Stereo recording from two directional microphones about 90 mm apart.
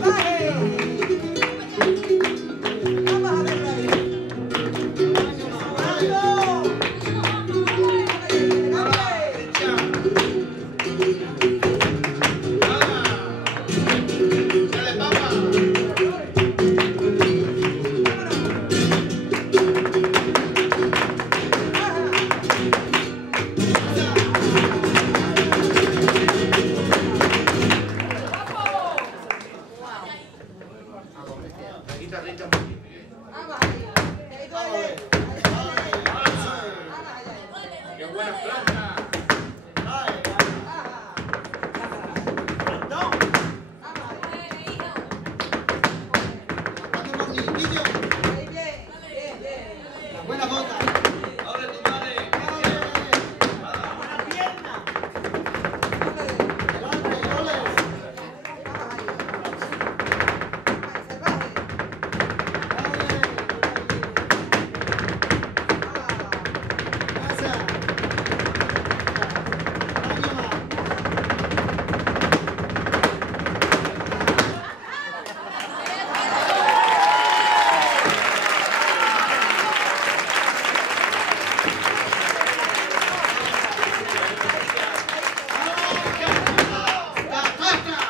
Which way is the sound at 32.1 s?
20° right (ahead or behind).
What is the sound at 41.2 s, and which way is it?
Tap, 20° right (ahead or behind).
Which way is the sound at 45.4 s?
25° right (ahead or behind).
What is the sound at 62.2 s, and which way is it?
Music, 25° right (ahead or behind).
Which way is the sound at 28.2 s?
60° right (ahead or behind).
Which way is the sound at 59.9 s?
20° right (ahead or behind).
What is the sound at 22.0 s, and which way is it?
Music, 30° right (ahead or behind).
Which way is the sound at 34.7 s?
20° right (ahead or behind).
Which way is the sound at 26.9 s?
25° right (ahead or behind).